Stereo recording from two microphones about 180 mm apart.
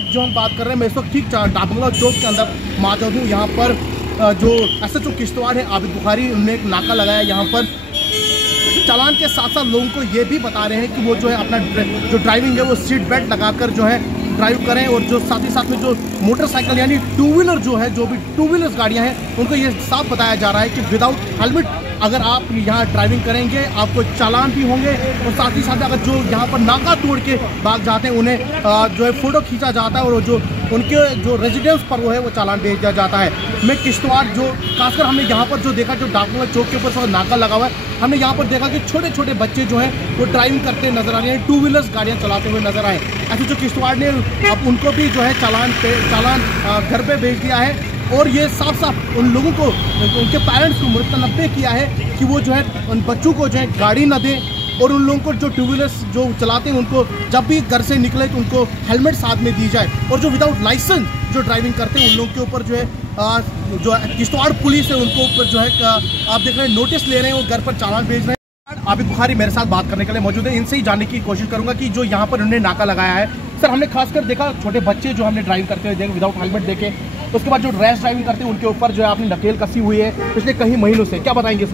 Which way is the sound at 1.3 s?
25° right (ahead or behind).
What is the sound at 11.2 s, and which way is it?
Speech, 25° right (ahead or behind).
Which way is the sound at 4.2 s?
30° right (ahead or behind).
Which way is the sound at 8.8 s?
25° right (ahead or behind).